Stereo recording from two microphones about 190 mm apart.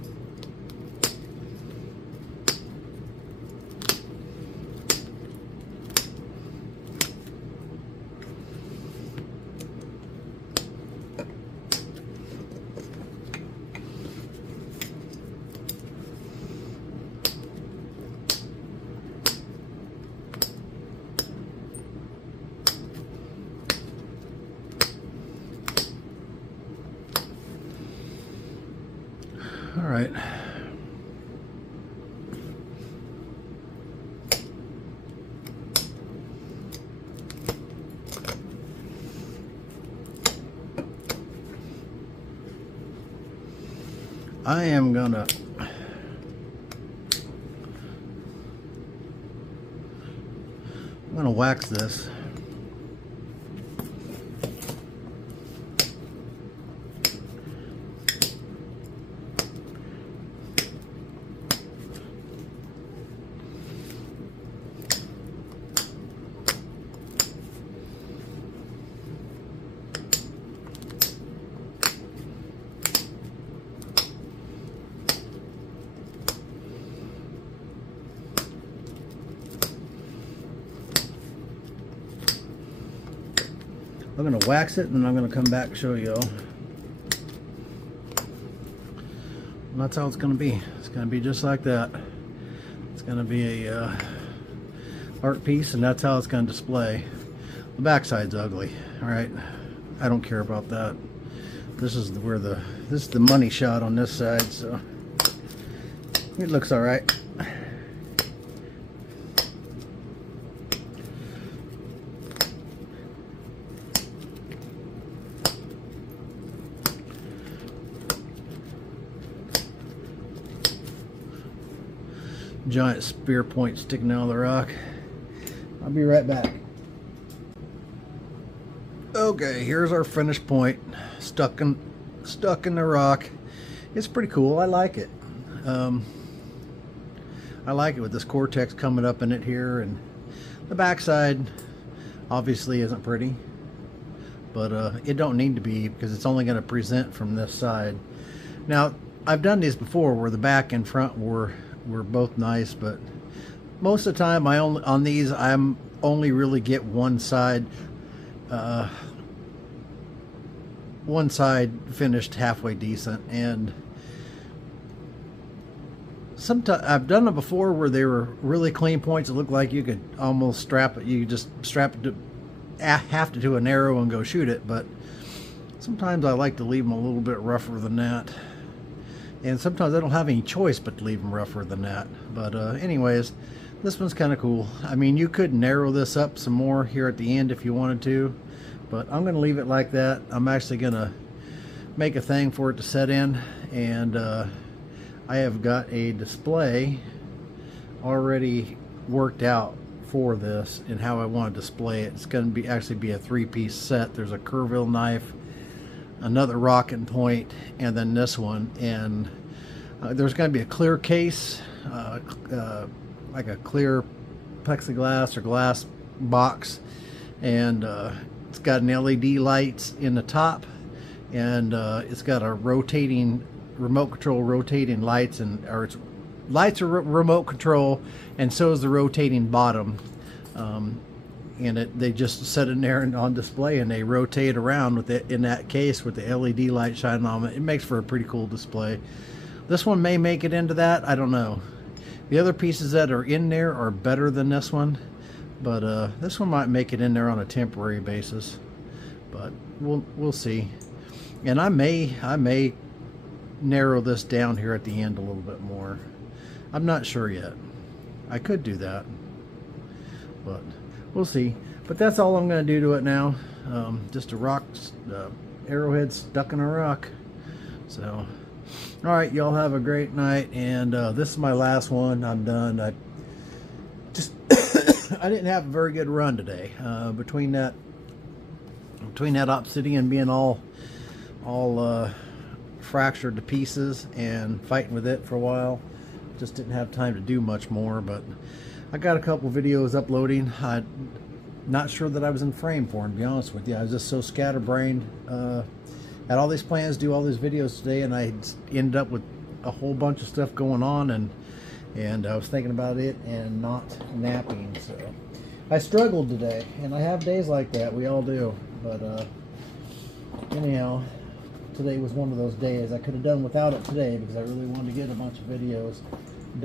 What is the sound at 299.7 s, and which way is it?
Speech, 10° right (ahead or behind).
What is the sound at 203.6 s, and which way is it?
Speech, centre (ahead or behind).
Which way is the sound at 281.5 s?
Centre (ahead or behind).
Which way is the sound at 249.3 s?
5° left (ahead or behind).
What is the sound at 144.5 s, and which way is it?
Speech, centre (ahead or behind).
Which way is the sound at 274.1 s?
15° left (ahead or behind).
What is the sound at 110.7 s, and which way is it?
Finger snapping, 10° left (ahead or behind).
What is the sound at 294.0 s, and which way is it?
Speech, 20° left (ahead or behind).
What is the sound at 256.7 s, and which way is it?
Speech, centre (ahead or behind).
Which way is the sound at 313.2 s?
25° right (ahead or behind).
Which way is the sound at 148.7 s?
5° left (ahead or behind).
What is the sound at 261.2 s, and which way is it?
Speech, 10° right (ahead or behind).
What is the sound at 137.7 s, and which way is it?
Speech, centre (ahead or behind).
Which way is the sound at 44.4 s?
Centre (ahead or behind).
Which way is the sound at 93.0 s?
5° right (ahead or behind).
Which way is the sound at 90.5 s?
5° right (ahead or behind).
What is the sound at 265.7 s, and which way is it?
Speech, 10° right (ahead or behind).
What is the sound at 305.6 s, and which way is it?
Speech, 15° right (ahead or behind).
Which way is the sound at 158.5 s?
Centre (ahead or behind).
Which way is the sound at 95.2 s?
5° right (ahead or behind).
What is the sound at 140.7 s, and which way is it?
Speech, 5° left (ahead or behind).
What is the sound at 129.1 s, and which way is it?
Speech, centre (ahead or behind).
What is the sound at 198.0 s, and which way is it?
Speech, 10° right (ahead or behind).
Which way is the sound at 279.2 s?
Centre (ahead or behind).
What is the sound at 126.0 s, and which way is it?
Speech, 20° right (ahead or behind).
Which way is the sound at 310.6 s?
20° right (ahead or behind).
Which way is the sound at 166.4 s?
Centre (ahead or behind).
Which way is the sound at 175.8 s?
Centre (ahead or behind).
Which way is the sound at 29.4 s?
5° right (ahead or behind).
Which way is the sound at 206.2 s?
5° left (ahead or behind).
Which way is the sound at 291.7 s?
10° left (ahead or behind).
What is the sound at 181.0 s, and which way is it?
Speech, centre (ahead or behind).